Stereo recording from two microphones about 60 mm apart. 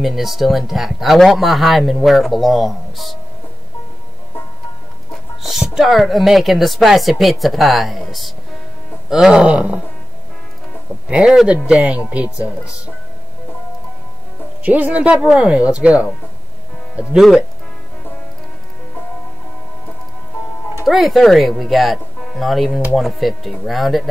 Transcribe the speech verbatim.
hymen is still intact. I want my hymen where it belongs. Start making the spicy pizza pies. Ugh. Prepare the dang pizzas. Cheese and then pepperoni. Let's go. Let's do it. three thirty. We got not even one fifty. Round it down.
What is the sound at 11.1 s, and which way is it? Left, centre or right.
Speech, right.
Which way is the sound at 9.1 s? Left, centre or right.
Centre.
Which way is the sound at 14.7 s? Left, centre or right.
Right.